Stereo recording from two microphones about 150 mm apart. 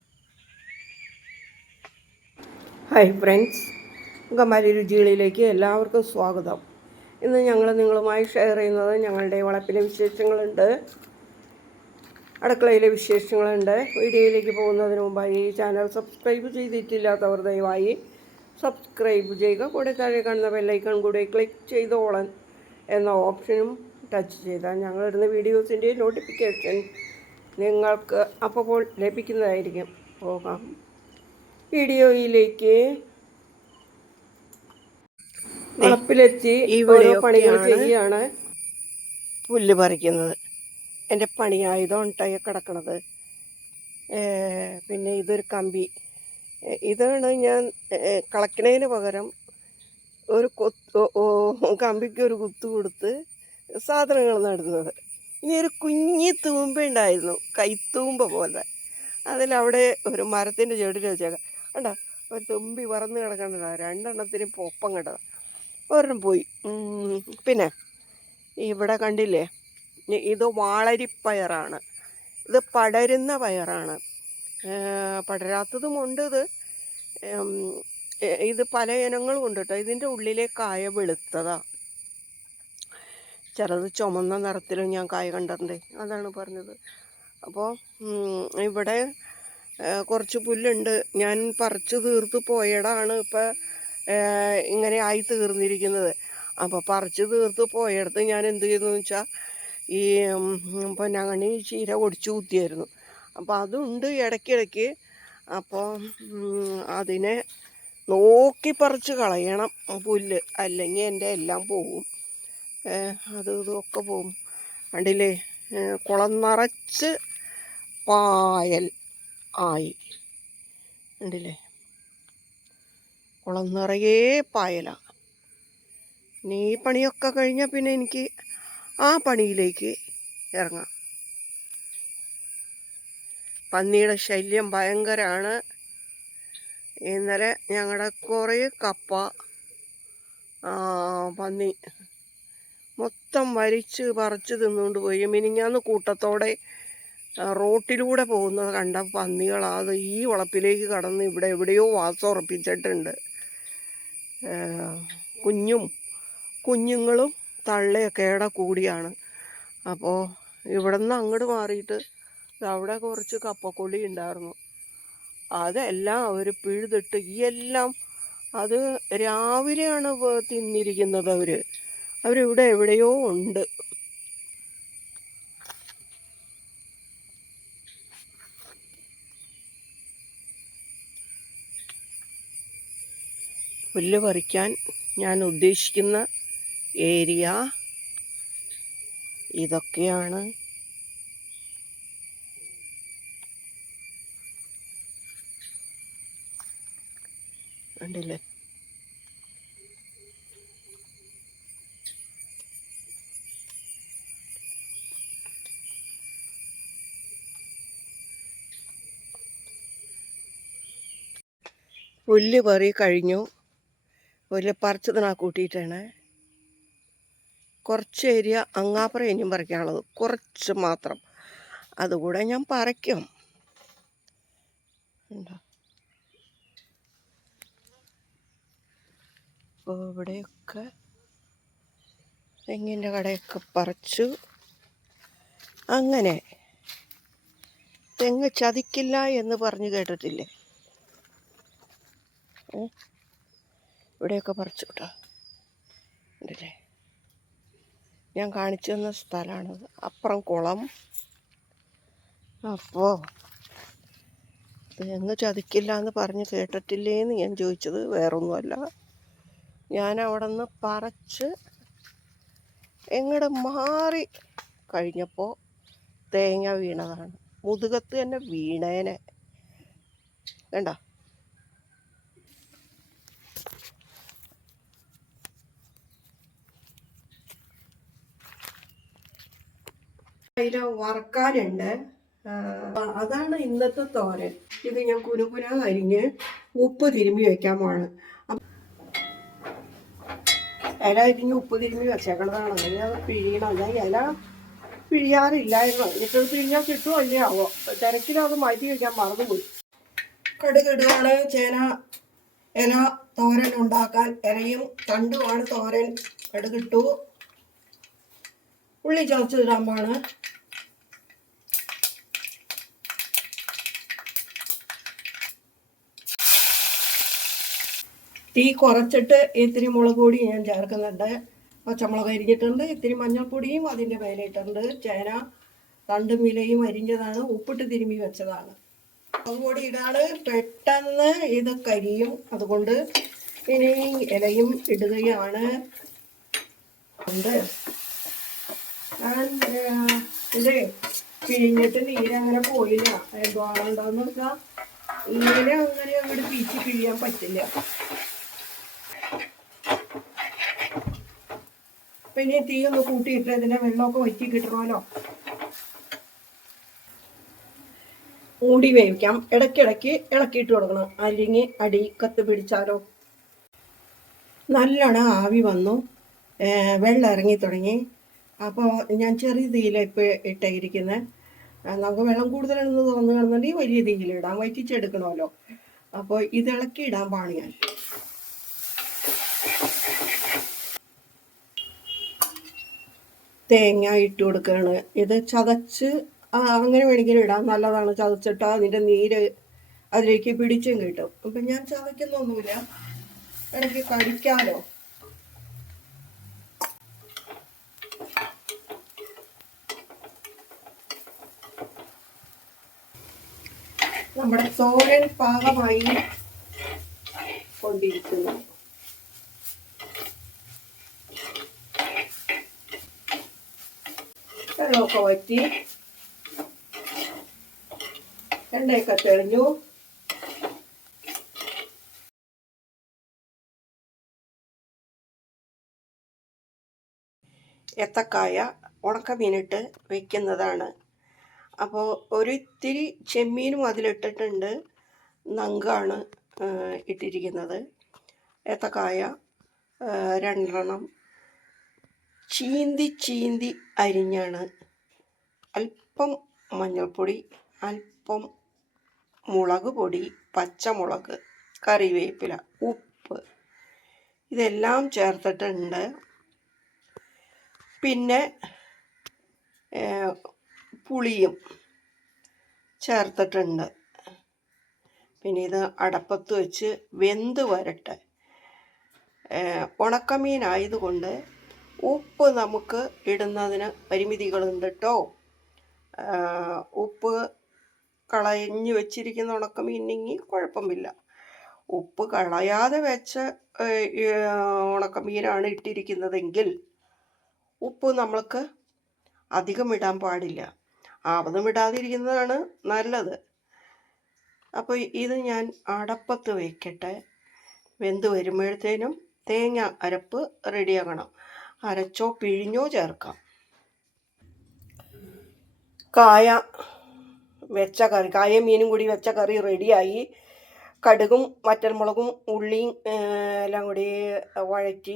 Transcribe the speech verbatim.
Hi friends, Angamaly രുചികളിലേക്ക് എല്ലാവർക്കും സ്വാഗതം. ഇന്ന് ഞങ്ങൾ നിങ്ങളുമായി ഷെയർ ചെയ്യുന്നത് ഞങ്ങളുടെ വളപ്പിലെ വിശേഷങ്ങളുണ്ട്, അടുക്കളയിലെ വിശേഷങ്ങളുണ്ട്. വീഡിയോയിലേക്ക് പോകുന്നതിന് മുമ്പായി ഈ ചാനൽ സബ്സ്ക്രൈബ് ചെയ്തിട്ടില്ലാത്തവർ ദയവായി സബ്സ്ക്രൈബ് ചെയ്യുക. കൂടെ താഴെ കാണുന്ന ബെല്ലൈക്കൺ കൂടെ ക്ലിക്ക് ചെയ്ത് ഓളൻ എന്ന ഓപ്ഷനും ടച്ച് ചെയ്താൽ ഞങ്ങളിടുന്ന വീഡിയോസിൻ്റെ നോട്ടിഫിക്കേഷൻ നിങ്ങൾക്ക് അപ്പോൾ ലഭിക്കുന്നതായിരിക്കും. പോകാം വീഡിയോയിലേക്ക്. വളപ്പിലെത്തി ഓരോ പണികൾ ചെയ്യുകയാണ്. പുല്ല് പറിക്കുന്നത് എൻ്റെ പണിയായതുകൊണ്ടായി കിടക്കണത്. പിന്നെ ഇതൊരു കമ്പി, ഇതാണ് ഞാൻ കളക്കണതിന് പകരം ഒരു കൊത്ത് കമ്പിക്ക് ഒരു കുത്തു കൊടുത്ത് സാധനങ്ങൾ നടുന്നത്. ഇനി ഒരു കുഞ്ഞി തൂമ്പ ഉണ്ടായിരുന്നു, കൈത്തൂമ്പ പോലെ. അതിലവിടെ ഒരു മരത്തിൻ്റെ ചെടിയിൽ വെച്ചേക്കാം. കണ്ടോ, ഒരു തുമ്പി പറന്ന് കിടക്കേണ്ടതാണ്. രണ്ടെണ്ണത്തിന് പൊപ്പം കണ്ടതാണ്, ഒരെണ്ണം പോയി. പിന്നെ ഇവിടെ കണ്ടില്ലേ, ഇത് വാളരിപ്പയറാണ്. ഇത് പടരുന്ന പയറാണ്, പടരാത്തതുമുണ്ട്. ഇത് ഇത് പല ഇനങ്ങളും ഉണ്ട് കേട്ടോ. ഇതിൻ്റെ ഉള്ളിലെ കായ വെളുത്തതാണ്, ചിലത് ചുമന്ന നിറത്തിലും ഞാൻ കായ കണ്ടിട്ടുണ്ട്, അതാണ് പറഞ്ഞത്. അപ്പോൾ ഇവിടെ കുറച്ച് പുല്ലുണ്ട്, ഞാൻ പറിച്ചു തീർത്ത് പോയടാണ് ഇപ്പം ഇങ്ങനെ ആയി തീർന്നിരിക്കുന്നത്. അപ്പോൾ പറിച്ച് തീർത്ത് പോയടത്ത് ഞാൻ എന്ത് ചെയ്തെന്ന് വെച്ചാൽ ഈ പൊന്നാങ്കണ്ണി ചീര ഒടിച്ചു കുത്തിയായിരുന്നു. അപ്പോൾ അതുണ്ട് ഇടയ്ക്കിടയ്ക്ക്. അപ്പോൾ അതിനെ നോക്കി പറിച്ച് കളയണം പുല്ല്, അല്ലെങ്കിൽ എൻ്റെ എല്ലാം പോവും, അത് ഇതൊക്കെ പോവും. കണ്ടില്ലേ, കുളം നിറച്ച് പായൽ ആയി. കണ്ടില്ലേ, കുളം നിറയെ പായലാണ്. ഇനി ഈ പണിയൊക്കെ കഴിഞ്ഞാൽ പിന്നെ എനിക്ക് ആ പണിയിലേക്ക് ഇറങ്ങാം. പന്നിയുടെ ശല്യം ഭയങ്കരമാണ്. ഇന്നലെ ഞങ്ങളുടെ കുറേ കപ്പ പന്നി മൊത്തം വലിച്ച് പറിച്ച് തിന്നുകൊണ്ട് പോയി. മിനിഞ്ഞാന്ന് കൂട്ടത്തോടെ റോട്ടിലൂടെ പോകുന്നത് കണ്ട പന്നികളത് ഈ വളപ്പിലേക്ക് കടന്ന് ഇവിടെ എവിടെയോ വാസം ഉറപ്പിച്ചിട്ടുണ്ട്. കുഞ്ഞും കുഞ്ഞുങ്ങളും തള്ളയൊക്കെ ഇട കൂടിയാണ്. അപ്പോൾ ഇവിടെ നിന്ന് അങ്ങോട്ട് മാറിയിട്ട് അവിടെ കുറച്ച് കപ്പക്കൊള്ളി ഉണ്ടായിരുന്നു, അതെല്ലാം അവർ പിഴുതിട്ട് ഈ എല്ലാം അത് രാവിലെയാണ് തിന്നിരിക്കുന്നത്. അവർ അവരിവിടെ എവിടെയോ ഉണ്ട്. പുല്ല് പറിക്കാൻ ഞാൻ ഉദ്ദേശിക്കുന്ന ഏരിയ ഇതൊക്കെയാണ്. കണ്ടില്ലേ, പുല്ല് പറി കഴിഞ്ഞു. പുല്ല് പറിച്ചതിനാ കൂട്ടിയിട്ടാണ്. കുറച്ച് ഏരിയ അങ്ങാപ്പുറം ഇനിയും പറിക്കാനുള്ളത്, കുറച്ച് മാത്രം. അതുകൂടെ ഞാൻ പറിക്കും. ഉണ്ടോ, അപ്പോൾ ഇവിടെയൊക്കെ തെങ്ങിൻ്റെ കടയൊക്കെ പറിച്ചു. അങ്ങനെ തെങ്ങ് ചതിക്കില്ല എന്ന് പറഞ്ഞു കേട്ടിട്ടില്ലേ? ഇവിടെയൊക്കെ പറിച്ചു കേട്ടോ. ഉണ്ടല്ലേ, ഞാൻ കാണിച്ചു തന്ന സ്ഥലമാണത്. അപ്പുറം കുളം. അപ്പോൾ തെങ്ങ് ചതിക്കില്ല എന്ന് പറഞ്ഞ് കേട്ടിട്ടില്ലേന്ന് ഞാൻ ചോദിച്ചത് വേറൊന്നുമല്ല. ഞാൻ അവിടെ നിന്ന് പറിച്ച് എങ്ങോട്ട് മാറി കഴിഞ്ഞപ്പോൾ തേങ്ങ വീണതാണ്. മുതുകത്ത് തന്നെ വീണേനെ. വേണ്ട, അതിൽ വറക്കാനുണ്ട്. അതാണ് ഇന്നത്തെ തോരൻ. ഇത് ഞാൻ കുനുകുന അരിഞ്ഞ് ഉപ്പ് തിരുമ്മി വെക്കാൻ പോണ്. ഇല അരിഞ്ഞ് ഉപ്പ് തിരുമ്മി വെച്ചേക്കണതാണ്. അത് പിഴിയണം. ഞാൻ ഇല പിഴിയാറില്ലായിരുന്നു. എന്നിട്ട് പിഴിഞ്ഞാൽ കിട്ടുമോ അല്ലേ ആവോ. തിരക്കിലത് മാറ്റി വയ്ക്കാൻ മറന്നുപോയി. കടുകിടുകയാണ്. ചേന ഇല തോരൻ ഉണ്ടാക്കാൻ ഇലയും തണ്ടുമാണ് തോരൻ. കടുകിട്ടു. ഉള്ളി ചതച്ചിടാൻ പോണ്. തീ കുറച്ചിട്ട് ഇത്തിരി മുളക് പൊടി ഞാൻ ചേർക്കുന്നുണ്ട്. പച്ചമുളക് അരിഞ്ഞിട്ടുണ്ട്. ഇത്തിരി മഞ്ഞൾപ്പൊടിയും അതിൻ്റെ മേലെ ഇട്ടിട്ടുണ്ട്. ചേന തണ്ടും ഇലയും അരിഞ്ഞതാണ്. ഉപ്പിട്ട് തിരുമ്മി വെച്ചതാണ്. മുളക് പൊടി ഇടാണ്. പെട്ടെന്ന് ഇത് കരിയും. അതുകൊണ്ട് ഇനി ഇലയും ഇടുകയാണ്. ഉണ്ട് ഞാൻ ഇത് പിഴിഞ്ഞിട്ട് നീരങ്ങനെ പോയില്ല. എന്തുവാണെന്ന് വെച്ചാൽ നീര അങ്ങനെ അങ്ങോട്ട് പീച്ച് പിഴിയാൻ പറ്റില്ല. പിന്നെ തീ ഒന്ന് കൂട്ടിയിട്ട് ഇതിൻ്റെ വെള്ളമൊക്കെ വറ്റി കിട്ടണമല്ലോ. മൂടി വേവിക്കാം. ഇടയ്ക്കിടയ്ക്ക് ഇളക്കിയിട്ട് കൊടുക്കണം. അല്ലെങ്കിൽ അടി കത്ത് പിടിച്ചാലോ. നല്ലോണം ആവി വന്നു. വെള്ളം ഇറങ്ങി തുടങ്ങി. അപ്പോൾ ഞാൻ ചെറിയ തീയില ഇപ്പോൾ ഇട്ടിരിക്കുന്നത്. നമുക്ക് വെള്ളം കൂടുതലെന്ന് തോന്നുകയാണെന്നുണ്ടെങ്കിൽ വലിയ തീയിലിടാം. വറ്റിച്ചെടുക്കണമല്ലോ. അപ്പോൾ ഇതിളക്കി ഇടാൻ പാണ് ഞാൻ. തേങ്ങ ഇട്ട് കൊടുക്കുകയാണ്. ഇത് ചതച്ച് അങ്ങനെ വേണമെങ്കിലും ഇടാം. നല്ലതാണ്. ചതച്ചിട്ടാൽ അതിൻ്റെ നീര് അതിലേക്ക് പിടിച്ചും കിട്ടും. അപ്പം ഞാൻ ചതയ്ക്കുന്നൊന്നുമില്ല. ഇടയ്ക്ക് കടിക്കാലോ. നമ്മുടെ തോരൻ പാകമായി കൊണ്ടിരിക്കുന്നു. വെള്ളമൊക്കെ വറ്റി എണ്ണയൊക്കെ തെളിഞ്ഞു. ഏത്തക്കായ ഉണക്കമീനിട്ട് വയ്ക്കുന്നതാണ്. അപ്പോൾ ഒരിത്തിരി ചെമ്മീനും അതിലിട്ടിട്ടുണ്ട്. നങ്കാണ് ഇട്ടിരിക്കുന്നത്. ഏത്തക്കായ രണ്ടെണ്ണം ചീന്തി ചീന്തി അരിഞ്ഞാണ്. അല്പം മഞ്ഞൾപ്പൊടി, അല്പം മുളക് പൊടി, പച്ചമുളക്, കറിവേപ്പില, ഉപ്പ് ഇതെല്ലാം ചേർത്തിട്ടുണ്ട്. പിന്നെ പുളിയും ചേർത്തിട്ടുണ്ട്. പിന്നെ ഇത് അടപ്പത്ത് വെച്ച് വെന്ത് വരട്ടെ. ഉണക്കമീനായതുകൊണ്ട് ഉപ്പ് നമുക്ക് ഇടുന്നതിന് പരിമിതികളുണ്ട് കേട്ടോ. ഉപ്പ് കളഞ്ഞ് വെച്ചിരിക്കുന്ന ഉണക്കമീനെങ്കിൽ കുഴപ്പമില്ല. ഉപ്പ് കളയാതെ വെച്ച ഉണക്കമീനാണ് ഇട്ടിരിക്കുന്നതെങ്കിൽ ഉപ്പ് നമ്മൾക്ക് അധികം ഇടാൻ പാടില്ല. ആവതും ഇടാതിരിക്കുന്നതാണ് നല്ലത്. അപ്പോൾ ഇത് ഞാൻ അടപ്പത്ത് വയ്ക്കട്ടെ. വെന്ത് വരുമ്പോഴത്തേനും തേങ്ങ അരപ്പ് റെഡിയാക്കണം. അരച്ചോ പിഴിഞ്ഞോ ചേർക്കാം. കായ വെച്ച കറി, കായ മീനും കൂടി വെച്ച കറി റെഡിയായി. കടുകും വറ്റൽമുളകും ഉള്ളിയും എല്ലാം കൂടി വഴറ്റി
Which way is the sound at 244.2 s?
10° right (ahead or behind).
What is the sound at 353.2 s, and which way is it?
A man's voice, 65° right (ahead or behind).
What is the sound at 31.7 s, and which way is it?
A woman's voice, 20° right (ahead or behind).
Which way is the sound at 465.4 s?
5° right (ahead or behind).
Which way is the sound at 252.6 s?
5° right (ahead or behind).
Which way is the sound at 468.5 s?
5° right (ahead or behind).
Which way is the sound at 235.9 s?
15° left (ahead or behind).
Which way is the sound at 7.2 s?
10° right (ahead or behind).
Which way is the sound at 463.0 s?
Centre (ahead or behind).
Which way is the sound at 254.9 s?
5° left (ahead or behind).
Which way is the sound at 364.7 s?
45° right (ahead or behind).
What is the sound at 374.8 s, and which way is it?
Speech, 50° right (ahead or behind).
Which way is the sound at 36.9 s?
10° right (ahead or behind).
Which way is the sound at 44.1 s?
15° right (ahead or behind).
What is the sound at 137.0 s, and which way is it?
Speech, 15° left (ahead or behind).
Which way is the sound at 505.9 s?
10° right (ahead or behind).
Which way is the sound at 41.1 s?
15° right (ahead or behind).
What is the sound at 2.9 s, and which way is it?
Speech, 25° right (ahead or behind).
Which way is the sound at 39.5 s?
10° left (ahead or behind).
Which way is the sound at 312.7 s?
10° right (ahead or behind).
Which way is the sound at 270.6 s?
Centre (ahead or behind).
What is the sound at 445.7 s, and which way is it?
Speech, 5° right (ahead or behind).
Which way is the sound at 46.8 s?
20° right (ahead or behind).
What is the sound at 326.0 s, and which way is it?
Speech, 65° right (ahead or behind).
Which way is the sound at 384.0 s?
45° right (ahead or behind).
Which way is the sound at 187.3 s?
5° right (ahead or behind).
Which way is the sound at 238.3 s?
5° left (ahead or behind).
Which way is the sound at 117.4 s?
25° left (ahead or behind).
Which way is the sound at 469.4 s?
5° right (ahead or behind).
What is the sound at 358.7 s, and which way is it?
Speech, 35° right (ahead or behind).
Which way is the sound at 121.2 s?
30° left (ahead or behind).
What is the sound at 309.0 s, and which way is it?
Speech, 65° right (ahead or behind).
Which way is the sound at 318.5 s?
60° right (ahead or behind).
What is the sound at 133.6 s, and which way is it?
Speech, 5° left (ahead or behind).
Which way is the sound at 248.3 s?
10° right (ahead or behind).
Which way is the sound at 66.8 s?
Centre (ahead or behind).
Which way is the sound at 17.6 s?
10° right (ahead or behind).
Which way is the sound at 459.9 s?
Centre (ahead or behind).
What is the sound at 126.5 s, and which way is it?
Speech, 15° left (ahead or behind).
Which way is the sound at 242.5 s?
5° right (ahead or behind).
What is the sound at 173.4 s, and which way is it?
Speech, centre (ahead or behind).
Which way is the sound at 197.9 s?
5° left (ahead or behind).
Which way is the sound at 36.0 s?
25° right (ahead or behind).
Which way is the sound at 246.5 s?
10° right (ahead or behind).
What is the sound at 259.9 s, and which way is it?
Speech, 5° right (ahead or behind).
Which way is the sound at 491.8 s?
5° right (ahead or behind).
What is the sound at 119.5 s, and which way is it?
Speech, 35° left (ahead or behind).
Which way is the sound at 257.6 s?
15° left (ahead or behind).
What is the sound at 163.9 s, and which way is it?
Speech, 10° right (ahead or behind).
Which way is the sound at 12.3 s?
15° right (ahead or behind).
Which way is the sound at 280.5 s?
5° right (ahead or behind).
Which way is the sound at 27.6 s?
10° right (ahead or behind).